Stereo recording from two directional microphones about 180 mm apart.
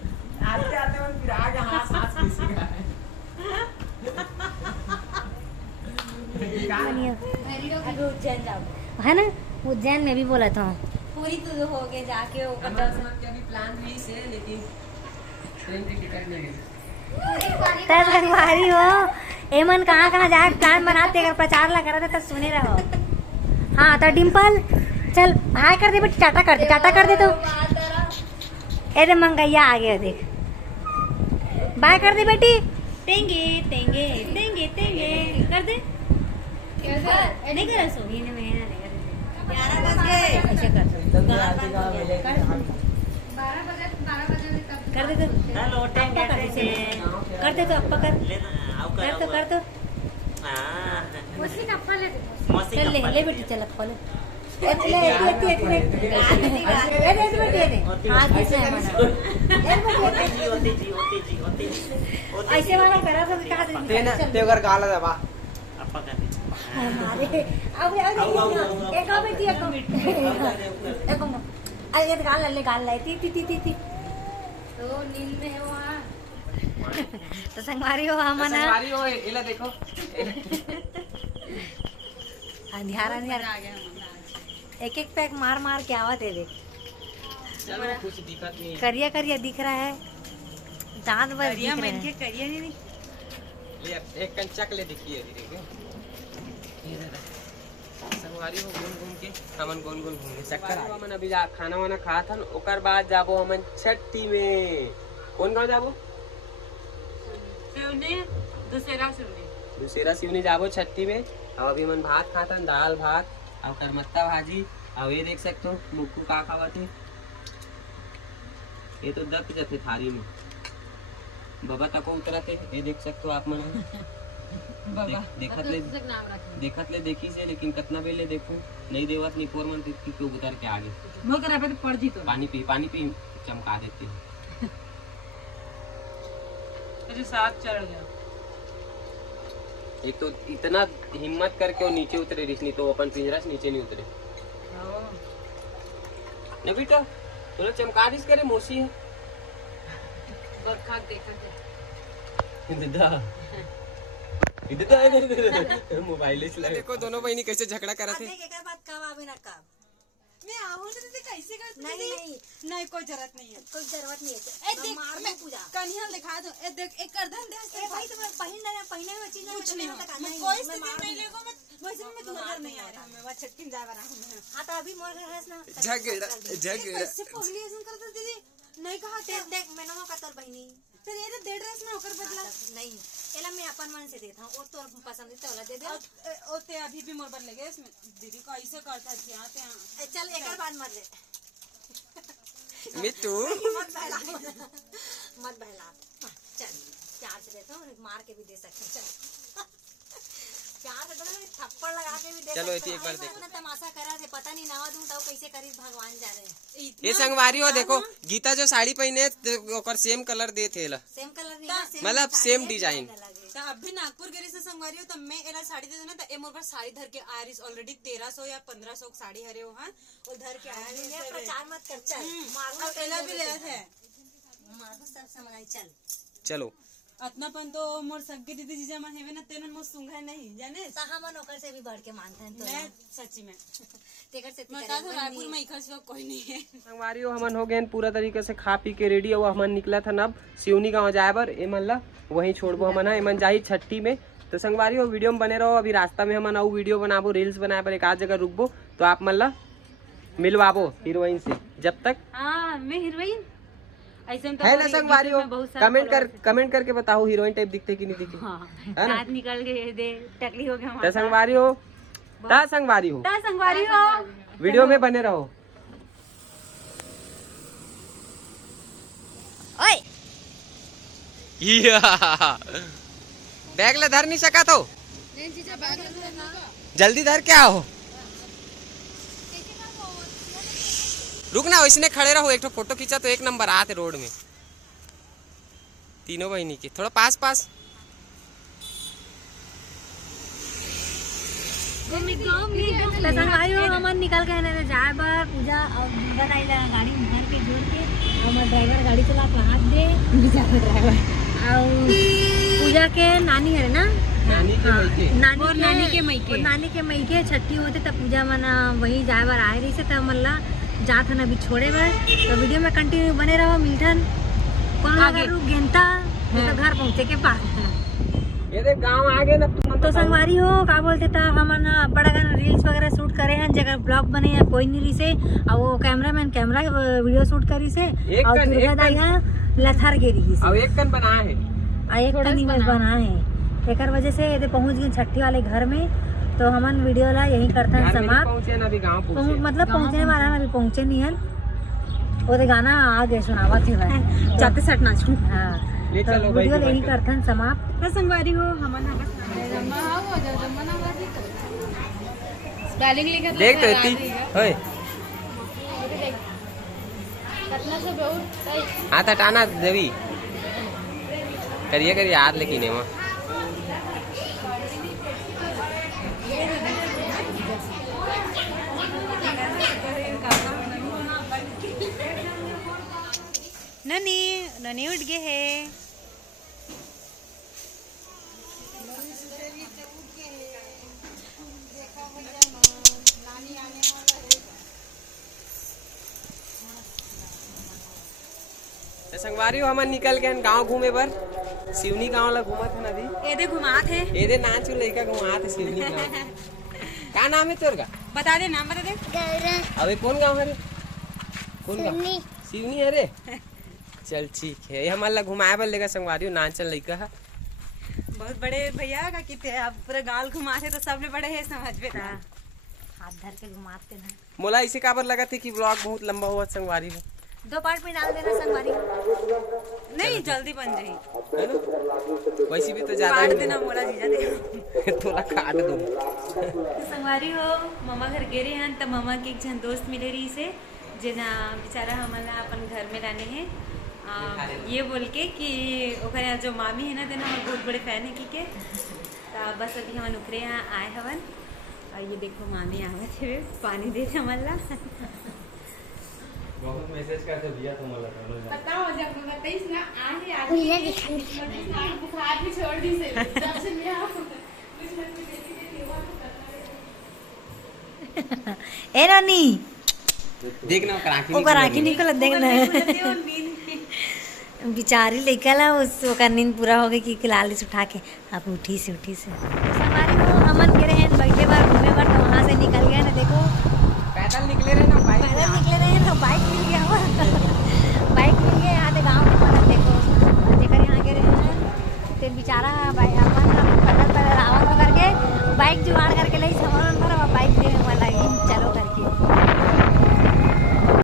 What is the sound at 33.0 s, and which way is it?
Speech, 40° left (ahead or behind).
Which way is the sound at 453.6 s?
5° right (ahead or behind).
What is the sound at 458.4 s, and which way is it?
Speech, 10° right (ahead or behind).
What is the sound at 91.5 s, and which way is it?
A woman's voice, 10° right (ahead or behind).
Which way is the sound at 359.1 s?
15° right (ahead or behind).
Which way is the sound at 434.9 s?
Centre (ahead or behind).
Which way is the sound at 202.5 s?
5° left (ahead or behind).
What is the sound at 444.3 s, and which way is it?
Speech, 45° left (ahead or behind).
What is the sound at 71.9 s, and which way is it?
A woman's voice, 15° right (ahead or behind).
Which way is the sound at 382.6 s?
Centre (ahead or behind).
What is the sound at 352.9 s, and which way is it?
A woman's voice, 50° right (ahead or behind).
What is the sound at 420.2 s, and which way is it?
Speech, 10° right (ahead or behind).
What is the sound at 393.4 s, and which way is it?
A woman's voice, 25° right (ahead or behind).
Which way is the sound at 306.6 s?
5° left (ahead or behind).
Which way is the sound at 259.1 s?
5° left (ahead or behind).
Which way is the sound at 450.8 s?
15° left (ahead or behind).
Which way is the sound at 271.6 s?
5° left (ahead or behind).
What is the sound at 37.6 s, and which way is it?
Speech, 40° left (ahead or behind).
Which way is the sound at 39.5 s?
40° left (ahead or behind).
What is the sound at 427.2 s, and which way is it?
Speech, 10° left (ahead or behind).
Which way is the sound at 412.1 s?
5° left (ahead or behind).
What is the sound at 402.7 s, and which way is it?
Speech, 30° left (ahead or behind).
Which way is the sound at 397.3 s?
30° left (ahead or behind).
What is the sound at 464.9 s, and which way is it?
A woman's voice, 10° right (ahead or behind).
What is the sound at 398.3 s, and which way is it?
Speech, centre (ahead or behind).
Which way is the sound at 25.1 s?
10° left (ahead or behind).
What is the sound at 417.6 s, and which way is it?
Speech, centre (ahead or behind).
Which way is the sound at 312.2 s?
60° right (ahead or behind).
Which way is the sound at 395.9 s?
15° left (ahead or behind).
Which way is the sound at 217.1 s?
Centre (ahead or behind).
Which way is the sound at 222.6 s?
5° left (ahead or behind).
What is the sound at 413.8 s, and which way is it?
Speech, 10° left (ahead or behind).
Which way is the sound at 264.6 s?
10° right (ahead or behind).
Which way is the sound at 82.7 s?
5° left (ahead or behind).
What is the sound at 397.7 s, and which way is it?
Speech, 30° left (ahead or behind).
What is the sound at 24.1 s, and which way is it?
Speech, 10° right (ahead or behind).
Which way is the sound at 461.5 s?
Centre (ahead or behind).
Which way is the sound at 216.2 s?
20° left (ahead or behind).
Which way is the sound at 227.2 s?
25° left (ahead or behind).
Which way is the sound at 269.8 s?
5° left (ahead or behind).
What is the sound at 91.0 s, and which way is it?
A woman's voice, 10° left (ahead or behind).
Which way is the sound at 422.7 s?
20° left (ahead or behind).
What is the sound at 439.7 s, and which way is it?
Speech, 5° left (ahead or behind).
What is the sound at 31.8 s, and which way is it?
A woman's voice, 10° left (ahead or behind).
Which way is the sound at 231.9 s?
10° left (ahead or behind).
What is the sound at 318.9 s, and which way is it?
Speech, 10° left (ahead or behind).